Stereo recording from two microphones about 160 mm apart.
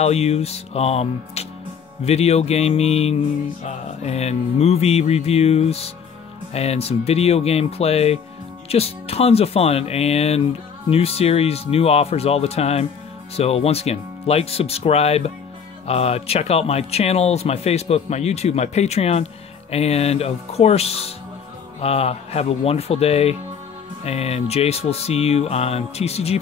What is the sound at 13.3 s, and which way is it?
Speech, 40° left (ahead or behind).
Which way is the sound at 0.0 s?
40° left (ahead or behind).